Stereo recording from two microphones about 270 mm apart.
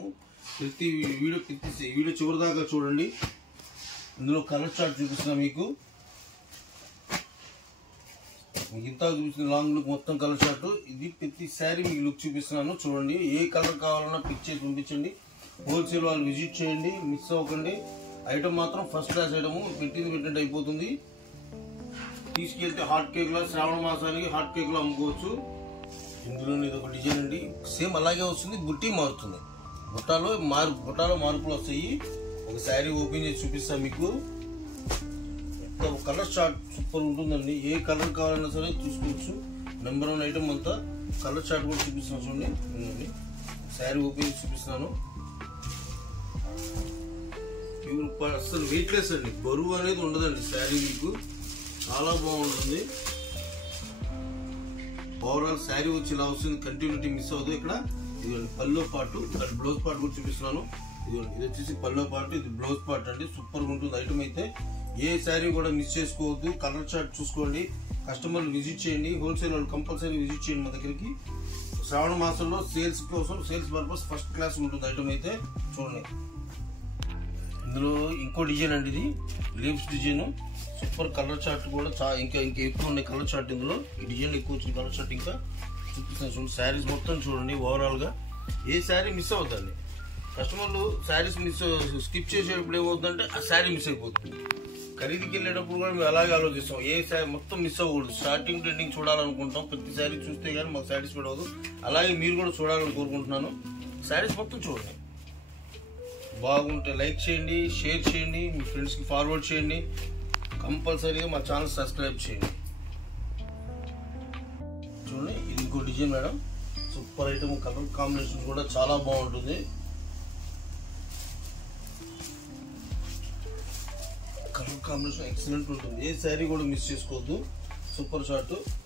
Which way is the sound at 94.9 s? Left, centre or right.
Centre.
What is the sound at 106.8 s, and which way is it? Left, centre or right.
Speech, centre.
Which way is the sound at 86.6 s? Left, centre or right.
Centre.